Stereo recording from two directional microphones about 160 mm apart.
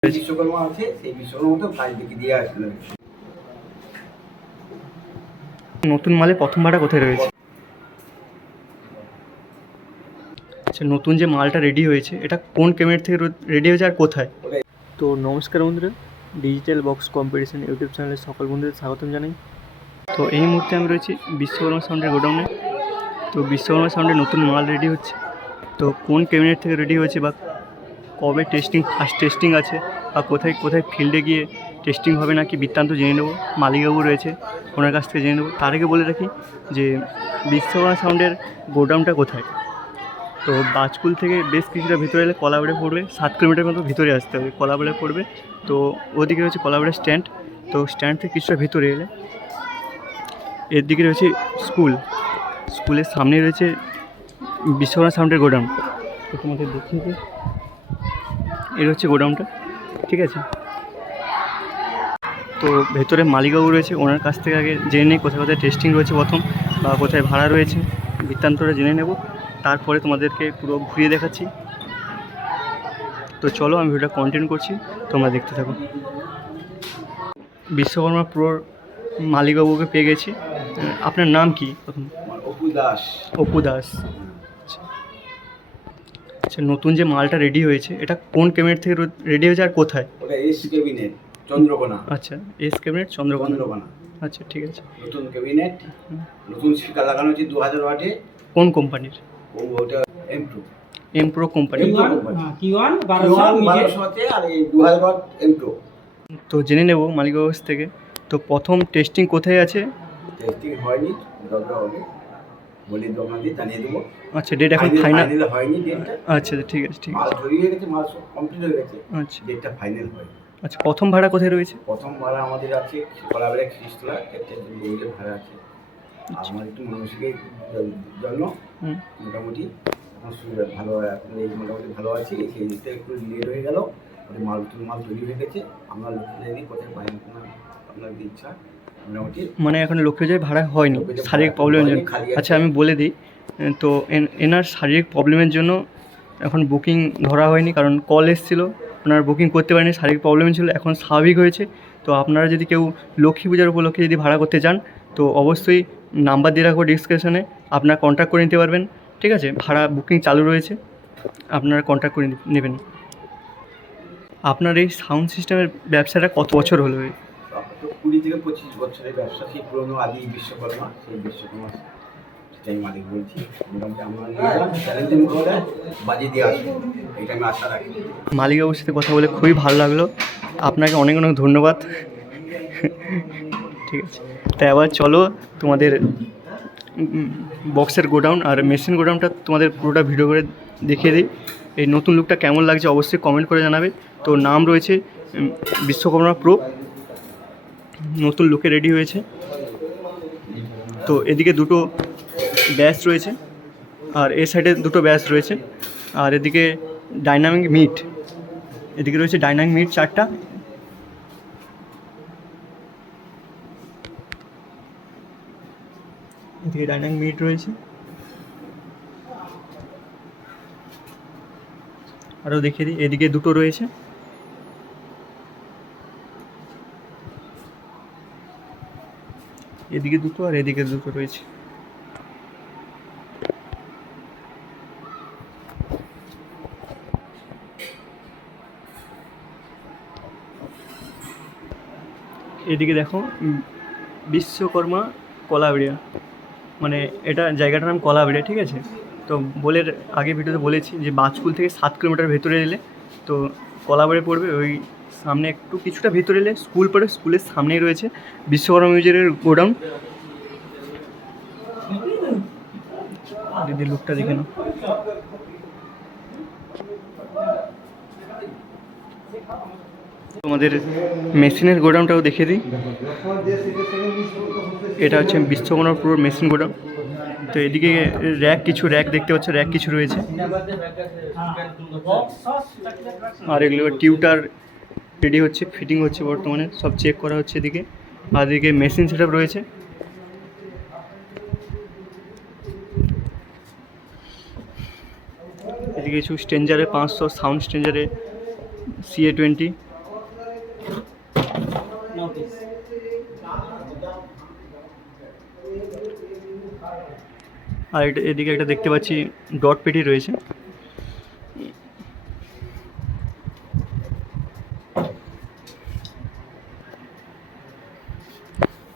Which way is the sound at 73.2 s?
Centre (ahead or behind).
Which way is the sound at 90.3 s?
25° right (ahead or behind).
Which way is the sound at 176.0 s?
15° right (ahead or behind).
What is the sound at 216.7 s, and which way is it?
Speech, 30° left (ahead or behind).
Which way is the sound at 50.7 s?
Centre (ahead or behind).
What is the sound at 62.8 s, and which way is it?
Speech, centre (ahead or behind).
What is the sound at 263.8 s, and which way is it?
Speech, 10° right (ahead or behind).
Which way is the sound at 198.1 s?
Centre (ahead or behind).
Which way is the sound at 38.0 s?
10° left (ahead or behind).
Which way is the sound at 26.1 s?
Centre (ahead or behind).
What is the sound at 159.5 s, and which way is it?
Speech, 5° right (ahead or behind).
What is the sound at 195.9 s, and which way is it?
Speech, 10° right (ahead or behind).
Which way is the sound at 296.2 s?
10° right (ahead or behind).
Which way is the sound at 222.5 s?
Centre (ahead or behind).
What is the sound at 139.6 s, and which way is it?
Speech, 5° right (ahead or behind).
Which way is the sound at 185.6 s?
15° right (ahead or behind).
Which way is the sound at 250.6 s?
5° right (ahead or behind).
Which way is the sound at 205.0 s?
Centre (ahead or behind).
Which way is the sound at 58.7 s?
5° right (ahead or behind).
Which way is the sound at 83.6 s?
5° right (ahead or behind).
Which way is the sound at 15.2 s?
30° left (ahead or behind).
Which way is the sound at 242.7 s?
5° right (ahead or behind).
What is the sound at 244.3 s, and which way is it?
A man's voice, centre (ahead or behind).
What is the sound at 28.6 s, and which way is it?
Speech, 5° right (ahead or behind).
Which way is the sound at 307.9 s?
Centre (ahead or behind).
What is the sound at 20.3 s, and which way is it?
Speech, 5° left (ahead or behind).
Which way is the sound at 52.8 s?
Centre (ahead or behind).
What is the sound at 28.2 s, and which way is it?
Speech, 10° left (ahead or behind).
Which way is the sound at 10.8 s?
Centre (ahead or behind).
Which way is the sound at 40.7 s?
5° left (ahead or behind).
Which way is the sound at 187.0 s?
Centre (ahead or behind).